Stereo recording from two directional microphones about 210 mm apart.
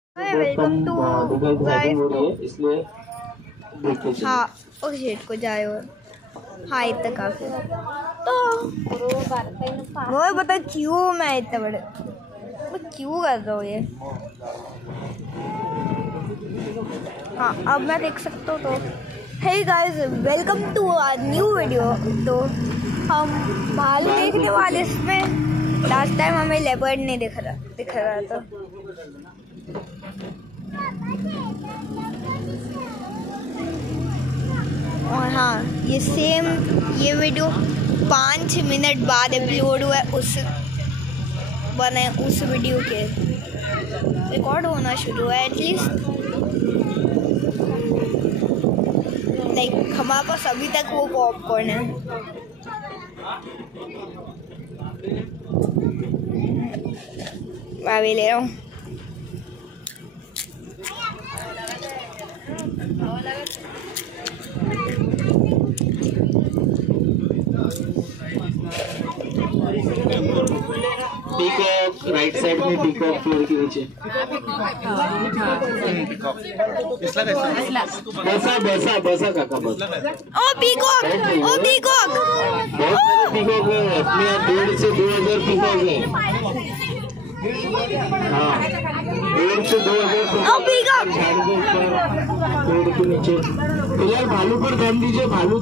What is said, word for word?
Welcome to guys. इसलिए हाँ उस शेड को जाए और हाँ इतना काफी तो वो पता क्यों मैं इतना बड़े मैं क्यों कर रहा हूँ ये। हाँ अब मैं देख सकता हूँ। तो hey guys welcome to our new video. तो हम भालू देखने वाले इसमें लास्ट टाइम हमें लेपर्ड नहीं दिख रहा दिख रहा था। और हाँ ये सेम ये वीडियो पाँच मिनट बाद अपलोड हुआ है उस बने उस वीडियो के रिकॉर्ड होना शुरू हुआ है एटलीस्ट। लाइक हमारे पास अभी तक वो पॉपकॉर्न है। मैं भी ले रहा हूँ। पीकॉक राइट साइड में पीकॉक फ्लोर के नीचे बैसा बैसा बैसा काका बस। ओ पीकॉक ओ पीकॉक पीकॉक अपने यहाँ डेढ़ से दो हजार पीकॉक है। हाँ डेढ़ से दो हजार पीकॉक के नीचे। तो यार भालू पर ध्यान दीजिए। भालू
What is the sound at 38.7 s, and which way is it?
Speech, centre (ahead or behind).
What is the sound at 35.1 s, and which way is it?
Speech, 10° left (ahead or behind).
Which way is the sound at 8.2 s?
Centre (ahead or behind).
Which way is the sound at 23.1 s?
20° right (ahead or behind).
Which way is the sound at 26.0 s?
Centre (ahead or behind).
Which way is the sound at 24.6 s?
5° right (ahead or behind).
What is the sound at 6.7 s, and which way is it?
A woman's voice, centre (ahead or behind).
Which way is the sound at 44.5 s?
10° left (ahead or behind).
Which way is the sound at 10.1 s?
10° left (ahead or behind).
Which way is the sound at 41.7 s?
10° left (ahead or behind).